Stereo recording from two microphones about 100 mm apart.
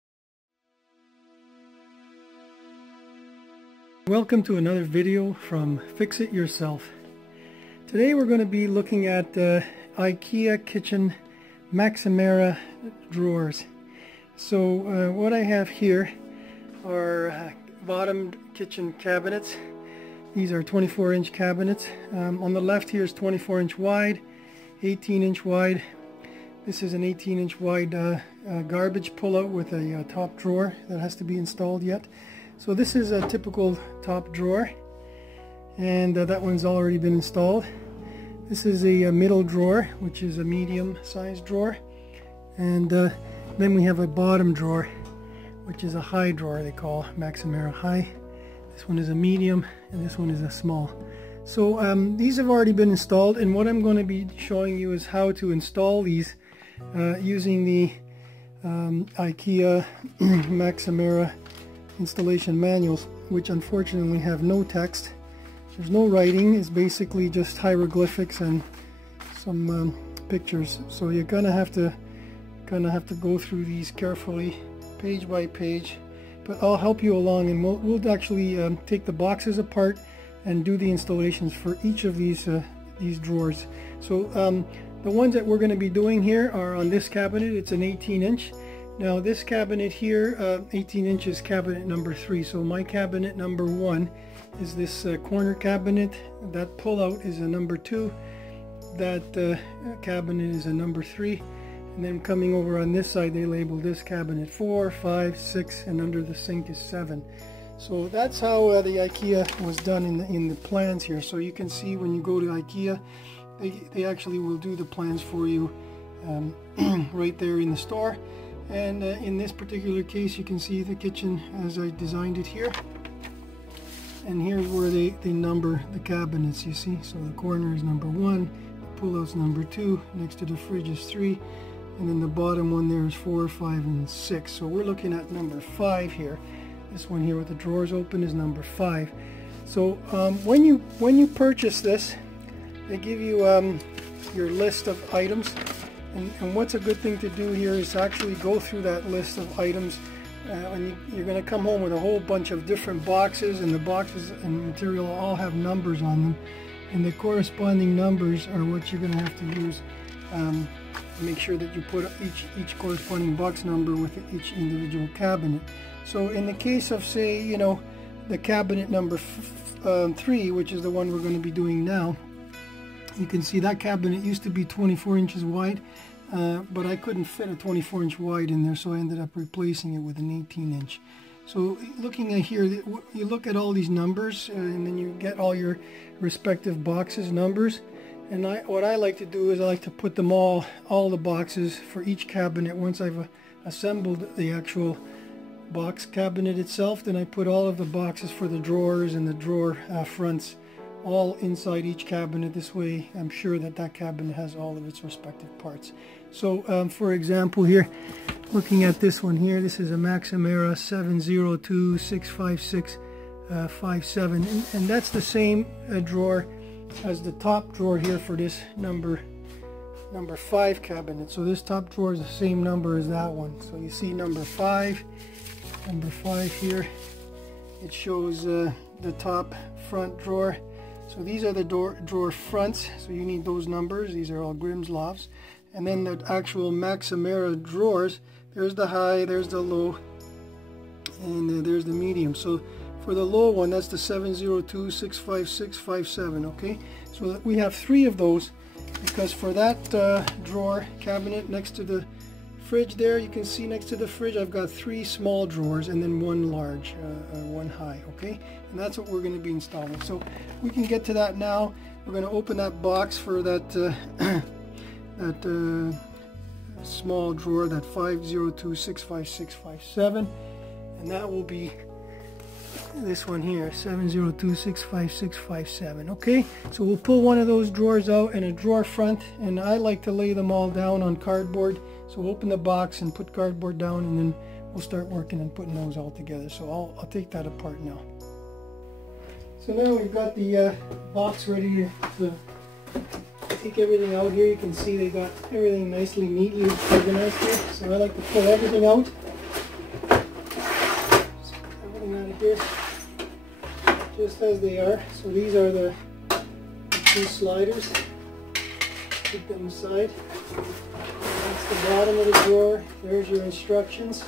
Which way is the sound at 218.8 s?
Centre (ahead or behind).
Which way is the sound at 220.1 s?
15° right (ahead or behind).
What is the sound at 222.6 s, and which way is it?
Speech, 15° right (ahead or behind).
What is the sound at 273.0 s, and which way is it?
Speech, 25° right (ahead or behind).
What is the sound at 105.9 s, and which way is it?
Speech, 10° right (ahead or behind).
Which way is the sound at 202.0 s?
Centre (ahead or behind).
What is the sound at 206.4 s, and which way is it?
Speech, centre (ahead or behind).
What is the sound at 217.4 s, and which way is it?
Speech, 30° right (ahead or behind).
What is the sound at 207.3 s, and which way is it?
Speech, 30° right (ahead or behind).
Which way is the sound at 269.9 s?
5° left (ahead or behind).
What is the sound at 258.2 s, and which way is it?
Speech, centre (ahead or behind).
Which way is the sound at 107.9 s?
40° right (ahead or behind).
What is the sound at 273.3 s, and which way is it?
Speech, 15° right (ahead or behind).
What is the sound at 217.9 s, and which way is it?
Speech, 15° right (ahead or behind).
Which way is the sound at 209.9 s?
15° right (ahead or behind).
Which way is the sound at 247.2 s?
5° right (ahead or behind).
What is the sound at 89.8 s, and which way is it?
Speech, 5° right (ahead or behind).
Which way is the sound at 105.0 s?
20° right (ahead or behind).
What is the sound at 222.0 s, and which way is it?
Speech, 5° left (ahead or behind).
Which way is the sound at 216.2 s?
10° right (ahead or behind).